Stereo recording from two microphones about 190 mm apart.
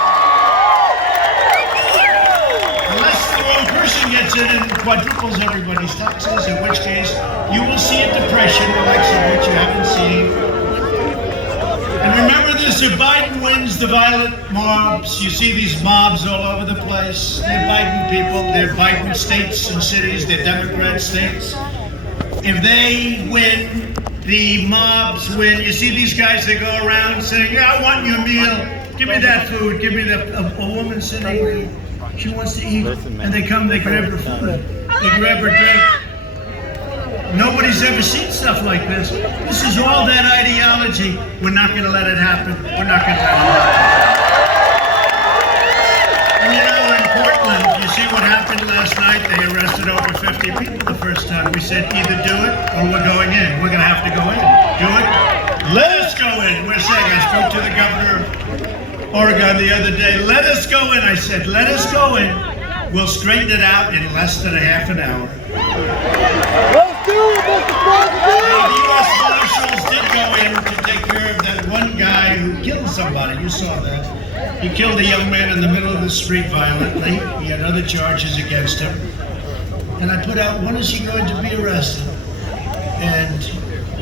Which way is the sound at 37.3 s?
55° left (ahead or behind).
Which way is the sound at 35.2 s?
55° left (ahead or behind).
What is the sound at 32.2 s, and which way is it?
A man's voice, 55° left (ahead or behind).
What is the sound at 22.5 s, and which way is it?
A man's voice, 45° left (ahead or behind).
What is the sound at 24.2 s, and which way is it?
A man's voice, 50° left (ahead or behind).